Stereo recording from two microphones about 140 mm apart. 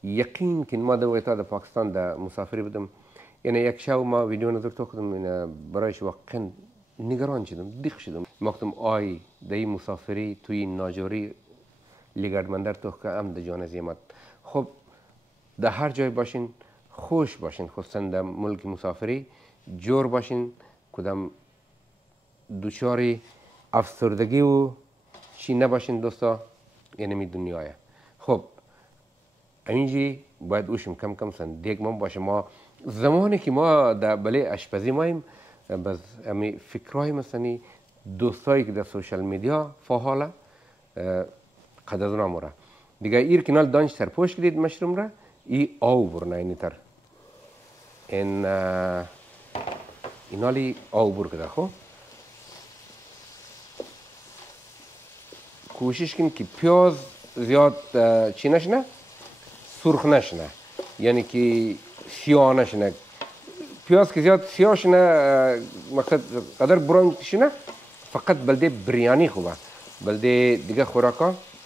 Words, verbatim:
یقین کن ما دو تا پاکستان دا مسافری بودم یعنی یک شب ما ویدیو نظر تو کردم این برایش واقعا نگران شدم دیخ شدم وقتم آی دای مسافری توی ناجوری لیگردمندر تو که ام د جان زیمت خب در هر جای باشین خوش باشین خصوصا در ملک مسافری جور باشین کدام دوچاری افسردگی و چی نباشین دوستا یعنی می دنیاه خب اینجی باید اوشم کم کم سندیگ من باشه ما زمانی که ما در بله اشپزی مایم بس امی فکرهای مثلا دوستایی که در سوشال میدیا فعاله قد از اونها مره دیگه ایر کنال دانش سرپوش کردید مشروم را ای آو برنه اینی تر این اینالی آو بر کده خو کوشش کن که پیاز زیاد چی نشنه سرخ نشنه یعنی که سیاه نشنه پیاز که زیاد سیاه شنه مقصد قدر بران شنه فقط بلده بریانی خوبه بلده دیگه خوراکا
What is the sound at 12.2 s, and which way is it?
Speech, 20° right (ahead or behind).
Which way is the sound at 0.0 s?
20° right (ahead or behind).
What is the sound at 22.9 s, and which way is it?
Speech, 5° right (ahead or behind).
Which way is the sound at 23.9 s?
20° right (ahead or behind).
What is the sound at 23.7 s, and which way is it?
Speech, 25° right (ahead or behind).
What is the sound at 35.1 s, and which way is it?
Speech, 15° right (ahead or behind).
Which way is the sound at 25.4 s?
10° right (ahead or behind).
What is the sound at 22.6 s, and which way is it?
Speech, 10° left (ahead or behind).